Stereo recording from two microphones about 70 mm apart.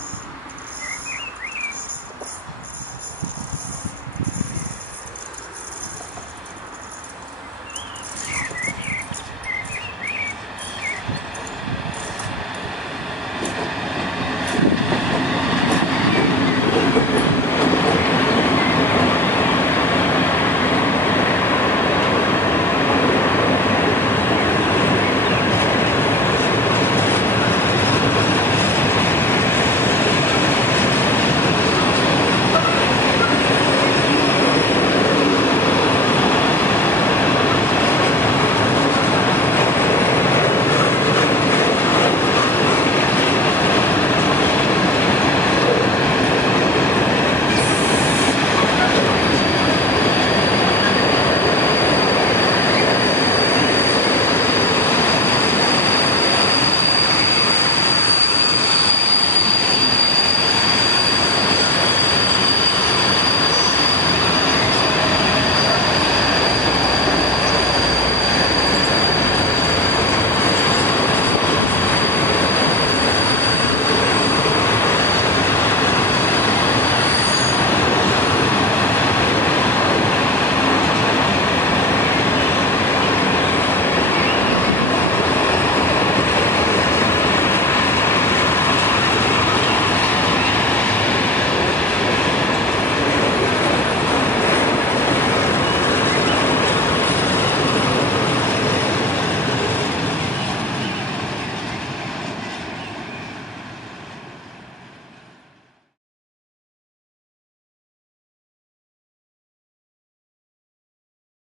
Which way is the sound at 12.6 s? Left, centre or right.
Centre.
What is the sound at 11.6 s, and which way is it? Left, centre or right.
Vehicle, centre.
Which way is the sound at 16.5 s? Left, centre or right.
Left.